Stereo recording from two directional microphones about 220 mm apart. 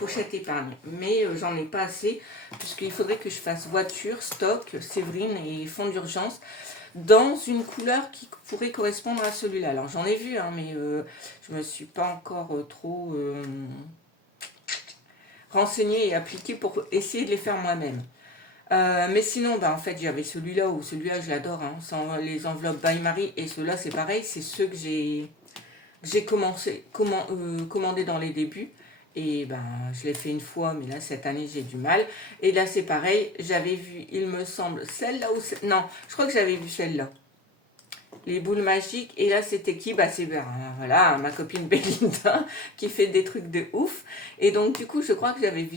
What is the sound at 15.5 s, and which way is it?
Speech, 45° left (ahead or behind).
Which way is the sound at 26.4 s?
45° left (ahead or behind).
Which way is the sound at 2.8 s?
45° left (ahead or behind).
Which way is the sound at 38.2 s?
40° left (ahead or behind).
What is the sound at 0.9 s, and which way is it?
Speech, 45° left (ahead or behind).